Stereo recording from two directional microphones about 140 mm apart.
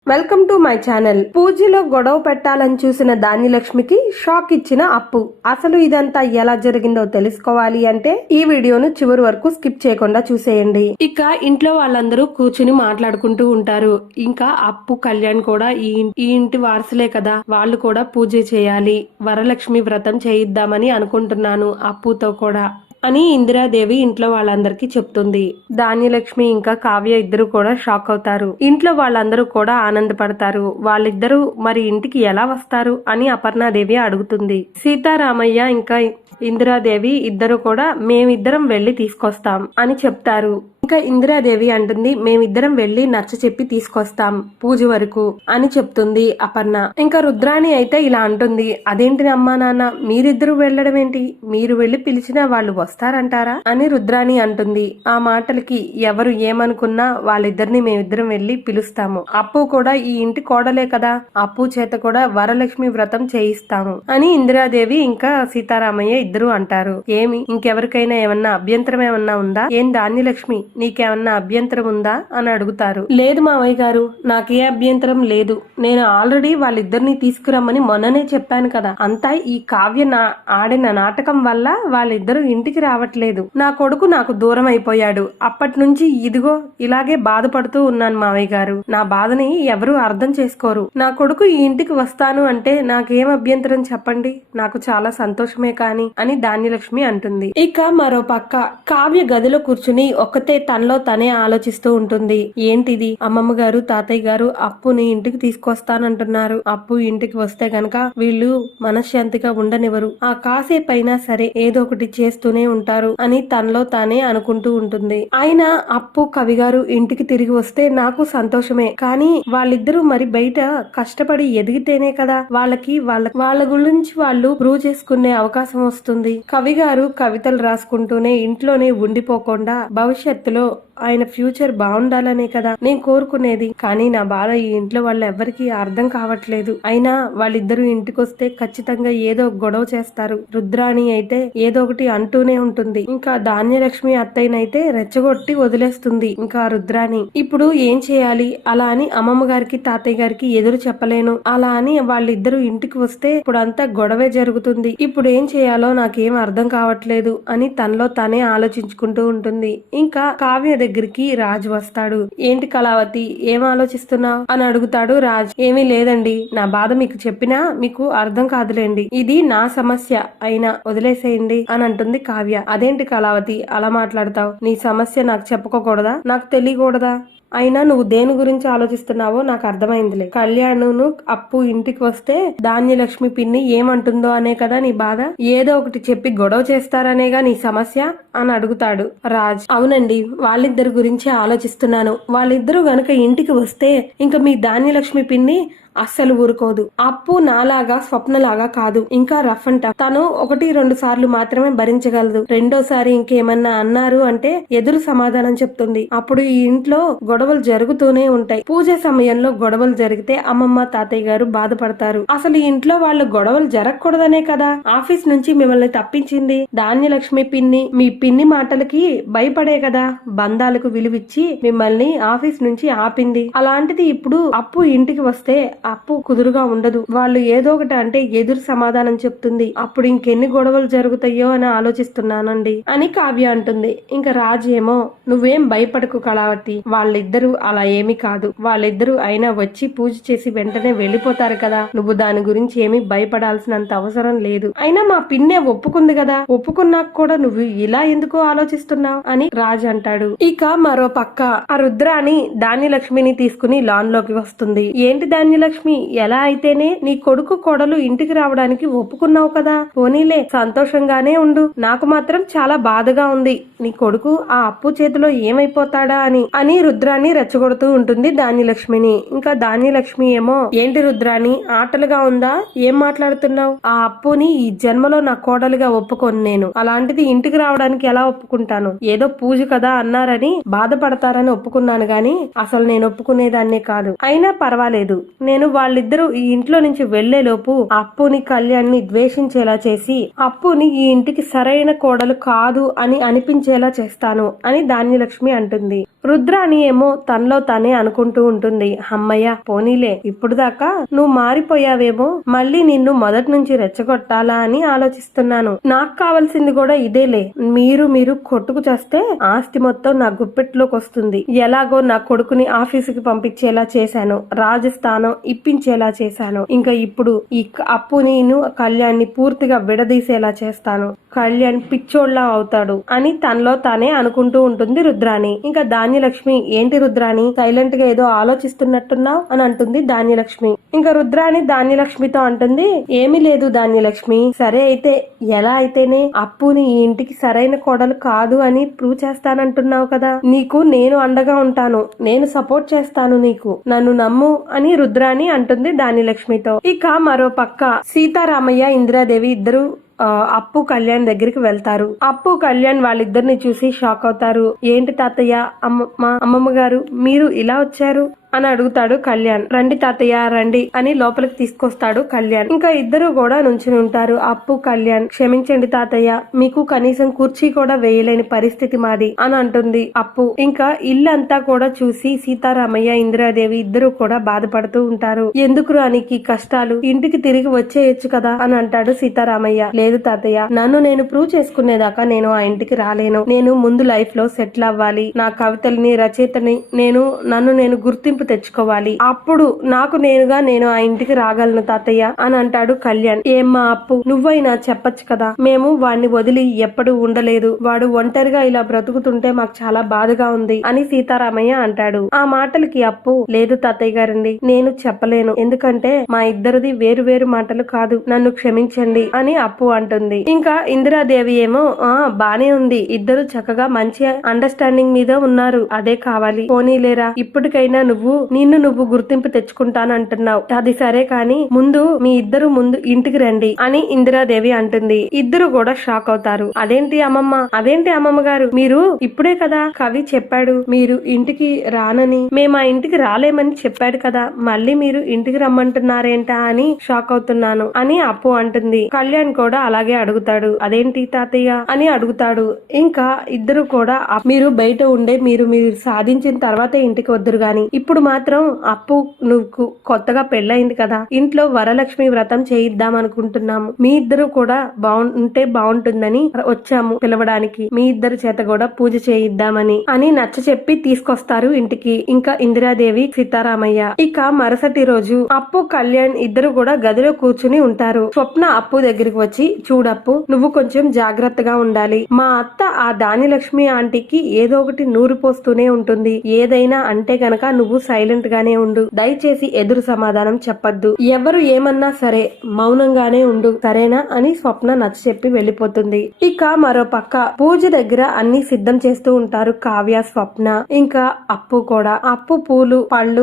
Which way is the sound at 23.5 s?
55° left (ahead or behind).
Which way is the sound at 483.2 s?
45° left (ahead or behind).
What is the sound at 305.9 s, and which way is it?
A woman's voice, 15° left (ahead or behind).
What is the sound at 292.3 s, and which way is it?
A woman's voice, 25° left (ahead or behind).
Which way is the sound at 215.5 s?
60° left (ahead or behind).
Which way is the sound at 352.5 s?
15° left (ahead or behind).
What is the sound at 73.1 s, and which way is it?
A woman's voice, 35° left (ahead or behind).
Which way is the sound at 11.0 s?
75° left (ahead or behind).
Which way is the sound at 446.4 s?
25° left (ahead or behind).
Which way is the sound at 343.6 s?
20° left (ahead or behind).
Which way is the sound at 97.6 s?
45° left (ahead or behind).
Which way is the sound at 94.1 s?
20° left (ahead or behind).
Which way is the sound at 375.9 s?
15° left (ahead or behind).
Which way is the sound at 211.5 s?
35° left (ahead or behind).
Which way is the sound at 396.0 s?
15° left (ahead or behind).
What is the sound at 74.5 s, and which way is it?
Speech, 55° left (ahead or behind).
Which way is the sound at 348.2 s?
25° left (ahead or behind).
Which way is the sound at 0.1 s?
20° left (ahead or behind).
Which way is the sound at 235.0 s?
30° left (ahead or behind).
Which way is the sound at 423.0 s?
15° left (ahead or behind).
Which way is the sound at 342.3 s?
30° left (ahead or behind).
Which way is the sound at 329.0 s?
35° left (ahead or behind).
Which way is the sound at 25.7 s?
20° left (ahead or behind).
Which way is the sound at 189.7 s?
35° left (ahead or behind).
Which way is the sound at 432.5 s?
10° left (ahead or behind).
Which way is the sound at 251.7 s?
20° left (ahead or behind).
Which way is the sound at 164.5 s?
25° left (ahead or behind).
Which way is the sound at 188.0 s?
25° left (ahead or behind).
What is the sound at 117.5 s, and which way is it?
Speech, 25° left (ahead or behind).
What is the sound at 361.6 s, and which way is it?
A woman's voice, 20° left (ahead or behind).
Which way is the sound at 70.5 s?
15° left (ahead or behind).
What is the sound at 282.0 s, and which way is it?
A woman's voice, 35° left (ahead or behind).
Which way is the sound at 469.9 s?
20° left (ahead or behind).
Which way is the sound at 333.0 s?
40° left (ahead or behind).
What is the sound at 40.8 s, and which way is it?
A woman's voice, 25° left (ahead or behind).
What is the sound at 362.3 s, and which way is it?
A woman's voice, 20° left (ahead or behind).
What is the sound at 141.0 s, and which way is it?
Speech, 30° left (ahead or behind).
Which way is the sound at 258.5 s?
10° left (ahead or behind).